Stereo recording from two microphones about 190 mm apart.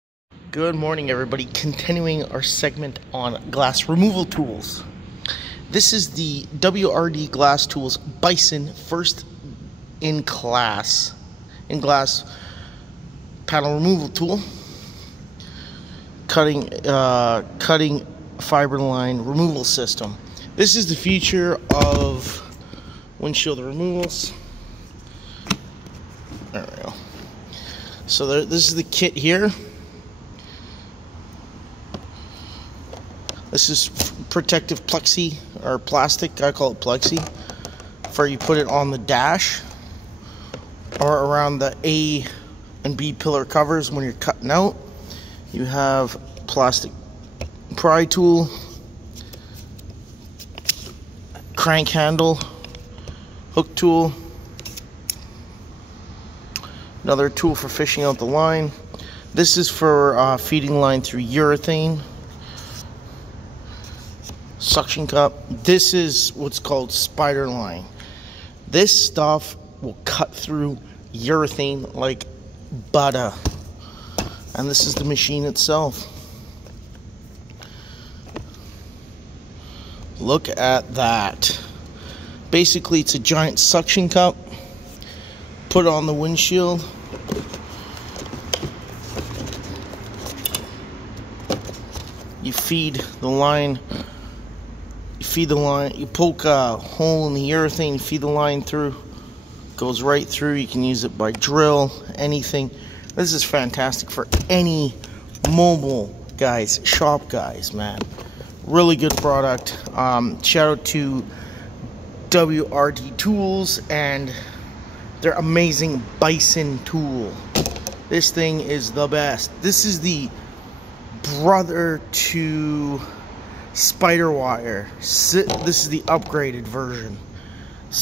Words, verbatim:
Good morning, everybody. Continuing our segment on glass removal tools. This is the W R D Glass Tools Bison first in class in glass panel removal tool. Cutting, uh, cutting fiber line removal system. This is the feature of windshield removals. There we go. So there, this is the kit here. This is protective plexi or plastic, I call it plexi, for you put it on the dash or around the A and B pillar covers when you're cutting out. You have plastic pry tool, crank handle, hook tool, another tool for fishing out the line. This is for uh, feeding line through urethane. Suction cup. This is what's called spider line. This stuff will cut through urethane like butter. And this is the machine itself. Look at that. Basically, it's a giant suction cup. Put it on the windshield. You feed the line. You feed the line. You poke a hole in the urethane. You feed the line through. Goes right through. You can use it by drill. Anything. This is fantastic for any mobile guys, shop guys, man. Really good product. Um, shout out to W R D Tools and their amazing Bison tool. This thing is the best. This is the brother to Spider Wire. This is the upgraded version.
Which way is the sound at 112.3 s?
15° left (ahead or behind).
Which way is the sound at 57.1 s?
15° left (ahead or behind).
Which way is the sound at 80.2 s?
5° left (ahead or behind).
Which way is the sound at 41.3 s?
15° left (ahead or behind).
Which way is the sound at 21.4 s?
10° left (ahead or behind).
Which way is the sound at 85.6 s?
30° left (ahead or behind).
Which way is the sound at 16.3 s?
5° left (ahead or behind).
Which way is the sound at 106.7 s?
15° left (ahead or behind).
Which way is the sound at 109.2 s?
20° left (ahead or behind).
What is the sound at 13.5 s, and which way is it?
Speech, 10° left (ahead or behind).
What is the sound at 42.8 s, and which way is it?
Speech, 10° left (ahead or behind).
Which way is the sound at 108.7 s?
30° left (ahead or behind).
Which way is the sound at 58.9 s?
Centre (ahead or behind).